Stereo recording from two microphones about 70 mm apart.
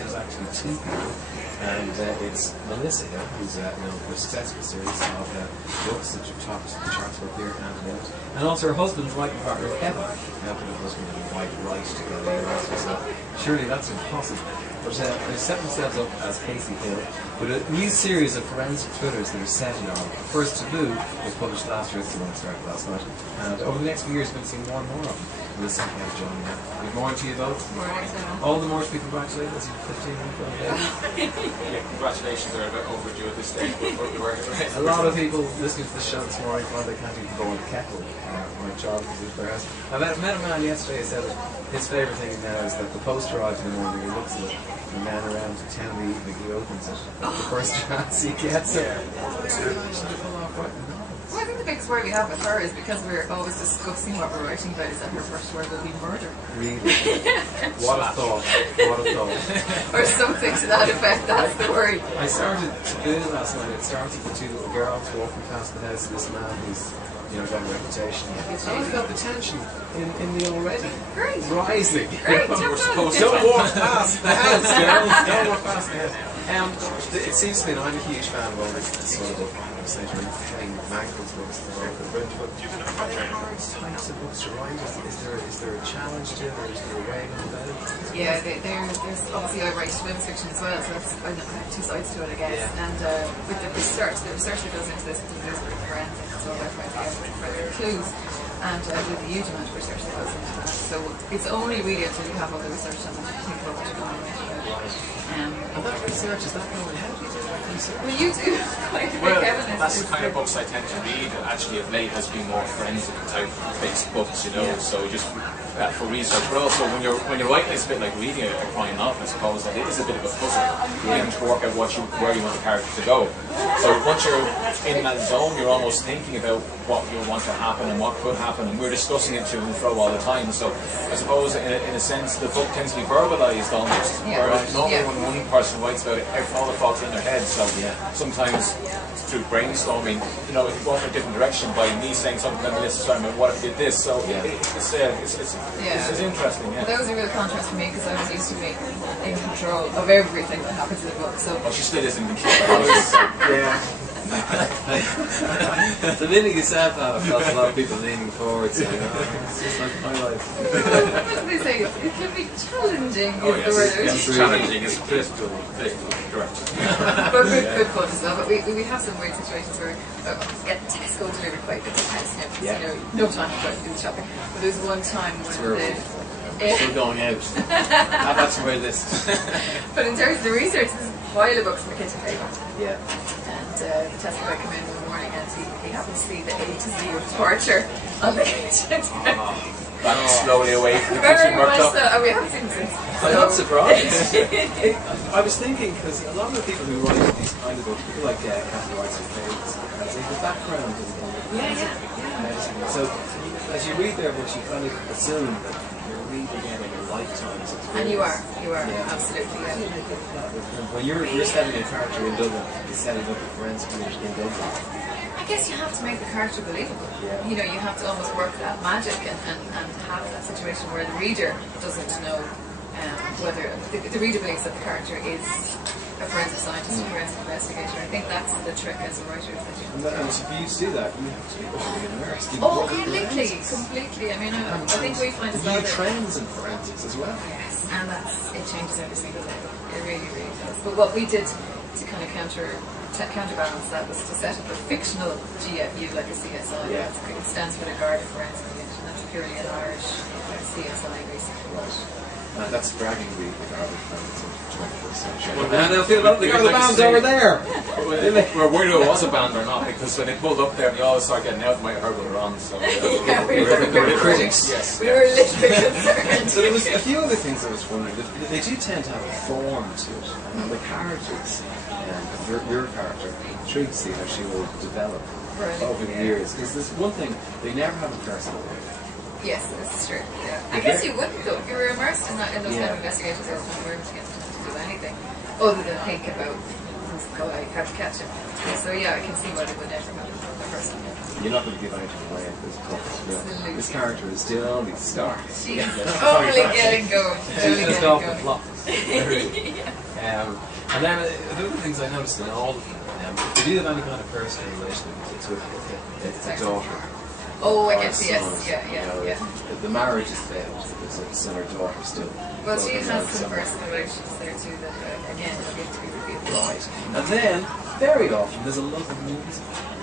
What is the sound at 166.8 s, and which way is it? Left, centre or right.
A man's voice, centre.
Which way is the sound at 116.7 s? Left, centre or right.
Centre.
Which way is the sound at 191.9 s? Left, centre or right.
Centre.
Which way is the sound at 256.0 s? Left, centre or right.
Centre.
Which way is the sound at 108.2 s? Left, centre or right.
Centre.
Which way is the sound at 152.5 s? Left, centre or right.
Centre.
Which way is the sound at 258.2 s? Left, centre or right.
Centre.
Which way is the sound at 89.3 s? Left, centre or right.
Centre.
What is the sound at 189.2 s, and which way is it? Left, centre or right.
A man's voice, centre.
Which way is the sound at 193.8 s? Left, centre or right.
Centre.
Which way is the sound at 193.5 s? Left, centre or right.
Centre.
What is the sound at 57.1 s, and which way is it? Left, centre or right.
Speech, centre.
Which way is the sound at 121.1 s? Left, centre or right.
Centre.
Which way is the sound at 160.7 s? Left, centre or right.
Centre.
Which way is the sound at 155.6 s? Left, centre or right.
Centre.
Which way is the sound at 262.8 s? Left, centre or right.
Centre.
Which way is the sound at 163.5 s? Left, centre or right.
Centre.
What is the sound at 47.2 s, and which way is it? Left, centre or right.
A woman's voice, centre.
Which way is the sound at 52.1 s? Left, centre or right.
Centre.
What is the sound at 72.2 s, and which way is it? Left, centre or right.
A man's voice, centre.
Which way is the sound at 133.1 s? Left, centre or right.
Centre.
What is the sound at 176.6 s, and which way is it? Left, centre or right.
A man's voice, centre.